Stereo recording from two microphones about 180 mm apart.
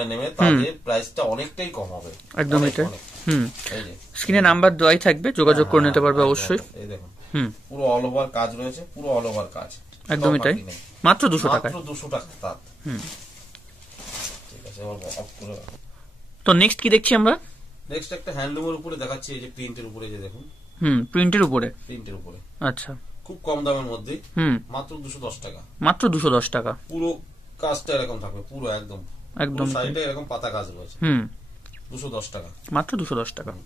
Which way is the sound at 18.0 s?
15° left (ahead or behind).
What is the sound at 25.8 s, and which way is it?
Speech, 5° left (ahead or behind).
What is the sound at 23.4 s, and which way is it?
Speech, 25° left (ahead or behind).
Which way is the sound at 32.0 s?
30° left (ahead or behind).